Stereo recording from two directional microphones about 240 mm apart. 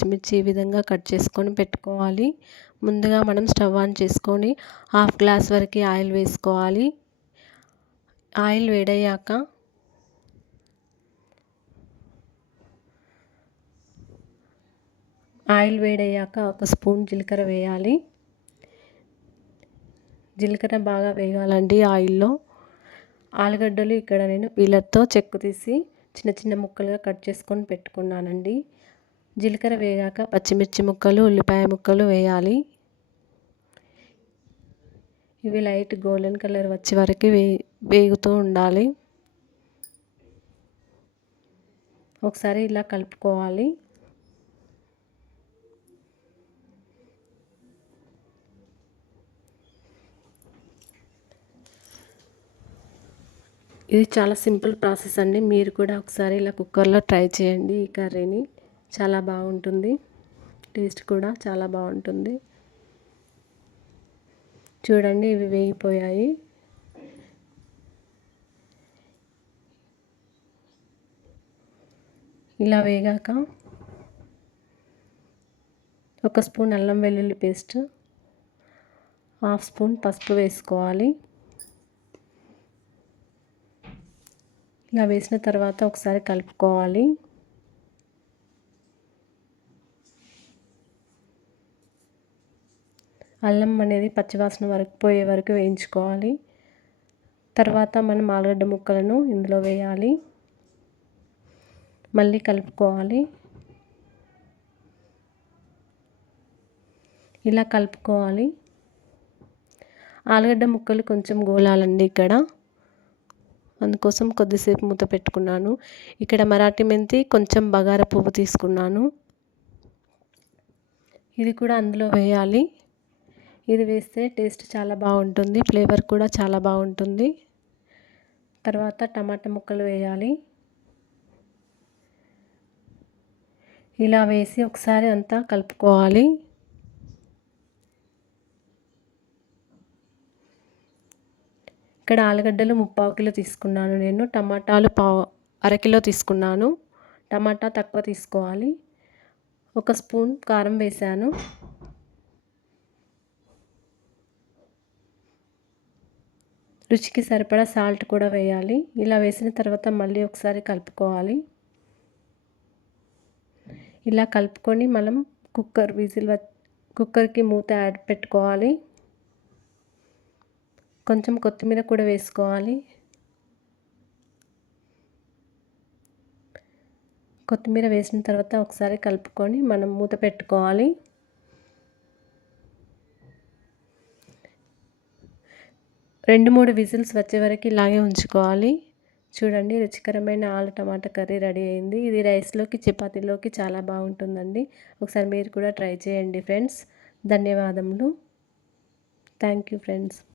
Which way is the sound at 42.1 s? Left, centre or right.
Left.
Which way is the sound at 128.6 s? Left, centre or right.
Left.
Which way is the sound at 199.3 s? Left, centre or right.
Left.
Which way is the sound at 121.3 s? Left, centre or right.
Left.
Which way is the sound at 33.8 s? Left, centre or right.
Left.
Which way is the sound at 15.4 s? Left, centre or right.
Left.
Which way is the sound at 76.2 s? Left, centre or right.
Left.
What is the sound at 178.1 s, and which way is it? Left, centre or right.
Speech, left.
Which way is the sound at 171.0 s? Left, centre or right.
Left.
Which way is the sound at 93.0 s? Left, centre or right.
Left.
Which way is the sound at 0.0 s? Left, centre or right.
Left.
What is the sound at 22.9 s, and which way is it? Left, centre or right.
A woman's voice, left.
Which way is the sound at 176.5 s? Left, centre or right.
Left.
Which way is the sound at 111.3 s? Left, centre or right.
Left.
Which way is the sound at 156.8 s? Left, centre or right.
Left.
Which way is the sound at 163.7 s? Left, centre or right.
Left.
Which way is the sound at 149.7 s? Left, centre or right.
Left.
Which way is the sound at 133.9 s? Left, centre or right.
Left.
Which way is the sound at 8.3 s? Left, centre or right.
Left.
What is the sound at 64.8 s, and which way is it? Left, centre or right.
Speech, left.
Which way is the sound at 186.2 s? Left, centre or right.
Left.